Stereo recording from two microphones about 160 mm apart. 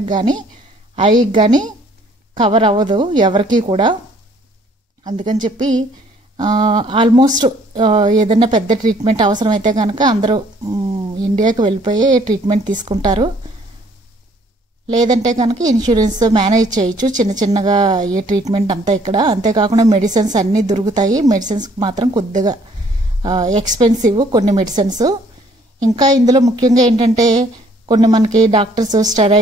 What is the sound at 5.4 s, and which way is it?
Speech, 25° right (ahead or behind).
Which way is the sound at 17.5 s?
25° right (ahead or behind).